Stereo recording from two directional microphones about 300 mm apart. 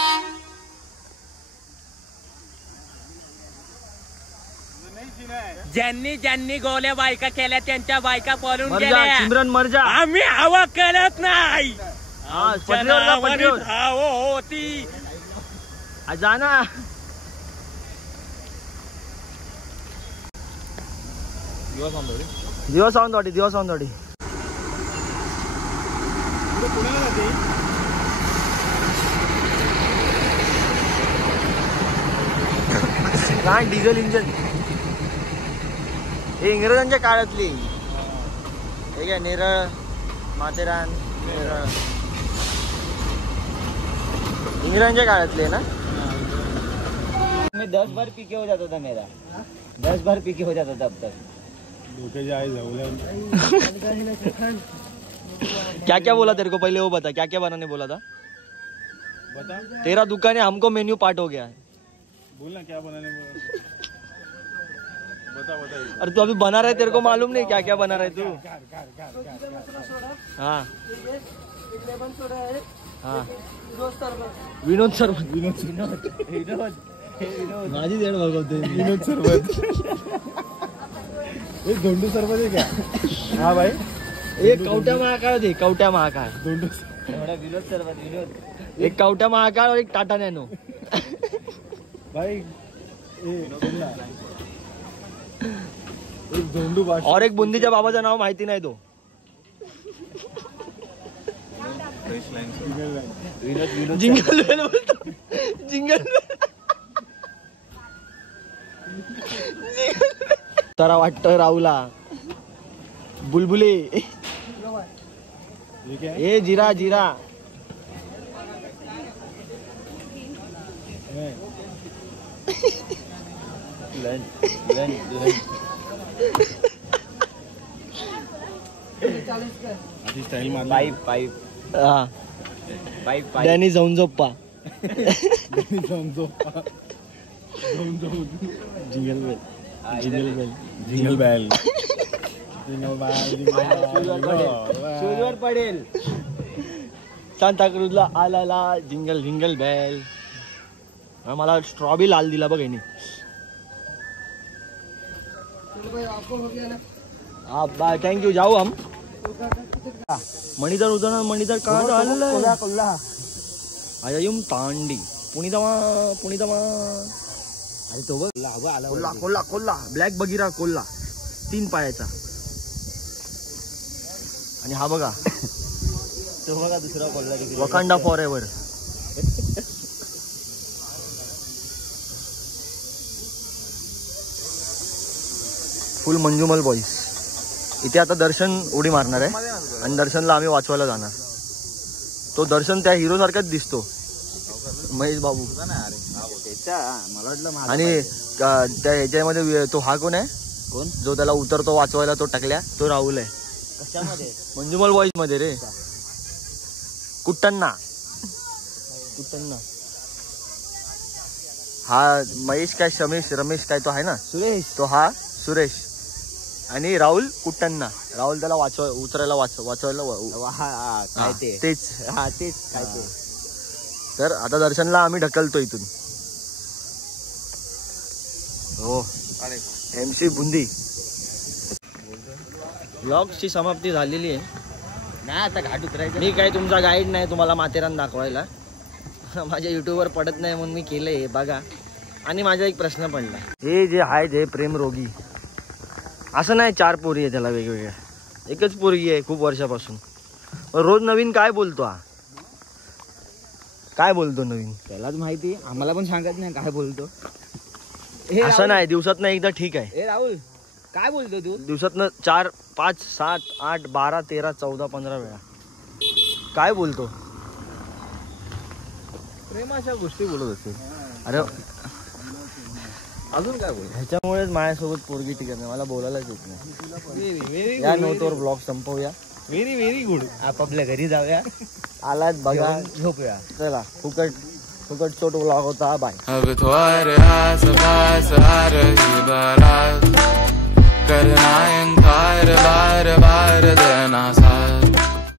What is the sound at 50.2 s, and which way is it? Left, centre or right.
A man's voice, centre.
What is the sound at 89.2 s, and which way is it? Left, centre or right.
A man's voice, centre.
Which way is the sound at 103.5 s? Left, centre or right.
Centre.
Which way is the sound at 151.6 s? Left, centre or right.
Centre.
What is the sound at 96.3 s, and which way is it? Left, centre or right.
Speech, centre.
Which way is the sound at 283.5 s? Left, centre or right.
Centre.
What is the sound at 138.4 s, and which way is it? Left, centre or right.
Speech, centre.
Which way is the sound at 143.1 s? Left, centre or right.
Centre.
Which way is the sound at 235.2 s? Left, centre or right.
Centre.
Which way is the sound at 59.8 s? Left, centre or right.
Centre.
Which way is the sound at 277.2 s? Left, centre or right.
Left.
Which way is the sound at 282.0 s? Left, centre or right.
Centre.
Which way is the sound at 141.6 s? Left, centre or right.
Centre.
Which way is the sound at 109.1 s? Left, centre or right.
Centre.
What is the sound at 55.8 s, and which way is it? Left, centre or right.
A man's voice, centre.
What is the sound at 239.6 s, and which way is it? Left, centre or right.
Speech, centre.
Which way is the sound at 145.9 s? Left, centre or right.
Centre.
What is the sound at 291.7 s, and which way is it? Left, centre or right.
Music, centre.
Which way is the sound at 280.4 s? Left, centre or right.
Right.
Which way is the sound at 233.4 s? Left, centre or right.
Centre.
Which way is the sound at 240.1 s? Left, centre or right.
Centre.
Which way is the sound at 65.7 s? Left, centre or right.
Centre.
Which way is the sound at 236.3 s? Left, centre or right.
Centre.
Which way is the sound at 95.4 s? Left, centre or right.
Centre.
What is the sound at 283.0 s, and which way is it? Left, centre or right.
Speech, right.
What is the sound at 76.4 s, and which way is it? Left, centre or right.
Speech, centre.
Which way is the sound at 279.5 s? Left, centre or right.
Left.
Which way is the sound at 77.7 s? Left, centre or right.
Centre.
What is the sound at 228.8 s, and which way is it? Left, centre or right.
Speech, centre.